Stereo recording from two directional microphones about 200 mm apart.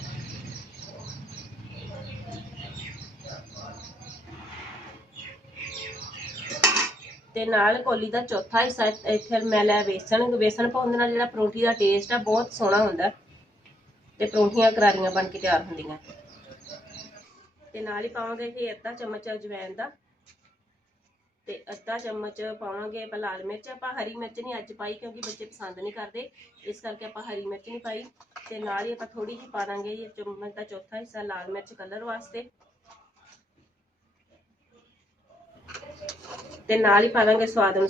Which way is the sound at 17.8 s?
10° right (ahead or behind).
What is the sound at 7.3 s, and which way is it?
A woman's voice, 10° right (ahead or behind).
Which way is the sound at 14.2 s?
10° right (ahead or behind).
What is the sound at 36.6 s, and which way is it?
Speech, 10° right (ahead or behind).